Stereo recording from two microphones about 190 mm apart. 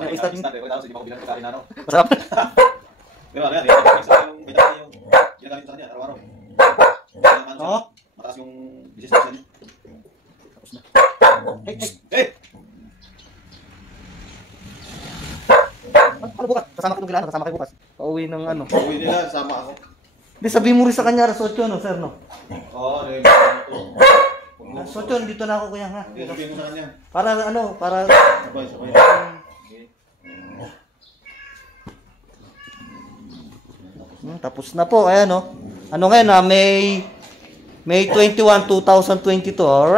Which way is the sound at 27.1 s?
15° left (ahead or behind).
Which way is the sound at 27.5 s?
Centre (ahead or behind).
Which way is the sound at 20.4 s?
5° left (ahead or behind).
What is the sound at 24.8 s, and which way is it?
A man's voice, centre (ahead or behind).